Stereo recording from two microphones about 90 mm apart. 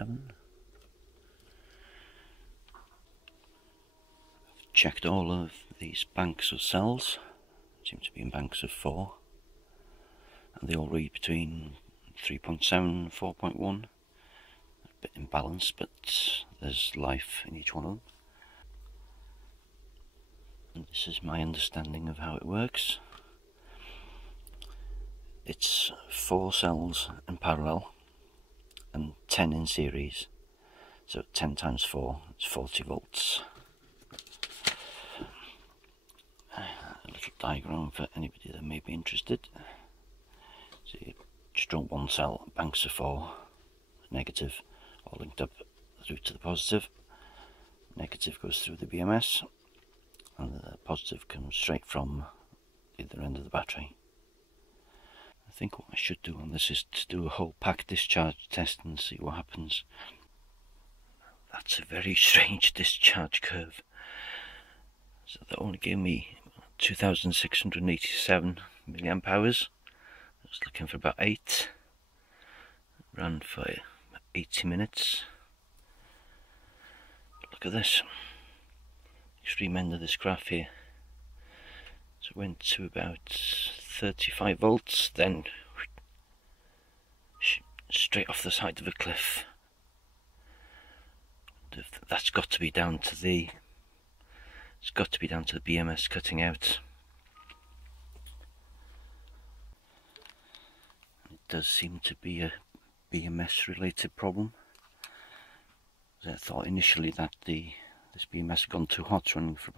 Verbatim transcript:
I've checked all of these banks of cells, seem to be in banks of four, and they all read between three point seven and four point one. A bit imbalanced, but there's life in each one of them. And this is my understanding of how it works. It's four cells in parallel and ten in series, so ten times four is forty volts. A little diagram for anybody that may be interested. So you just draw one cell, banks of four, negative, all linked up through to the positive. Negative goes through the B M S, and the positive comes straight from the other end of the battery. I think what I should do on this is to do a whole pack discharge test and see what happens. That's a very strange discharge curve. So that only gave me two thousand six hundred eighty-seven milliamp hours. I was looking for about eight. Ran for eighty minutes. Look at this. Extreme end of this graph here. So it went to about thirty-five volts, then straight off the side of a cliff. That's got to be down to the it's got to be down to the B M S cutting out. It does seem to be a B M S related problem. I thought initially that the this B M S had gone too hot, running for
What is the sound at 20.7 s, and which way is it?
Speech, 10° left (ahead or behind).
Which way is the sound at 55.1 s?
15° left (ahead or behind).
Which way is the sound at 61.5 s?
20° left (ahead or behind).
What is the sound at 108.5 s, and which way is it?
Speech, 25° left (ahead or behind).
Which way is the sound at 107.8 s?
40° left (ahead or behind).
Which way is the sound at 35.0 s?
5° left (ahead or behind).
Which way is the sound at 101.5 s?
30° left (ahead or behind).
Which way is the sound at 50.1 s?
20° left (ahead or behind).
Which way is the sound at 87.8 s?
5° left (ahead or behind).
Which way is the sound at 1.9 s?
Centre (ahead or behind).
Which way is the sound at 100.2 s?
40° left (ahead or behind).